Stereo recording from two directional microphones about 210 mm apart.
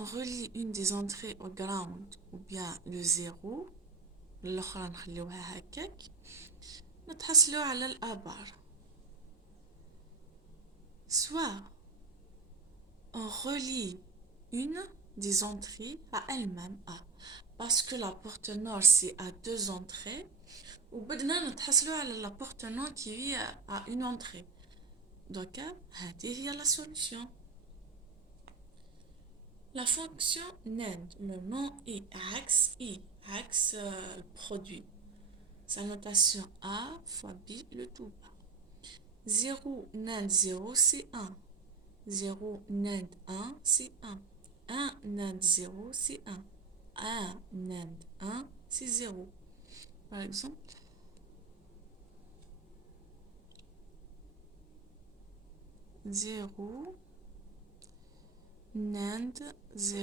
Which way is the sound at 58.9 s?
15° right (ahead or behind).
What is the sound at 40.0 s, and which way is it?
A woman's voice, 20° right (ahead or behind).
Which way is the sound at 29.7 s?
25° right (ahead or behind).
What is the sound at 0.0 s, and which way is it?
A woman's voice, 15° right (ahead or behind).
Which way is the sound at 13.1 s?
15° right (ahead or behind).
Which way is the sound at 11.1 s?
15° right (ahead or behind).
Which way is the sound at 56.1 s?
15° right (ahead or behind).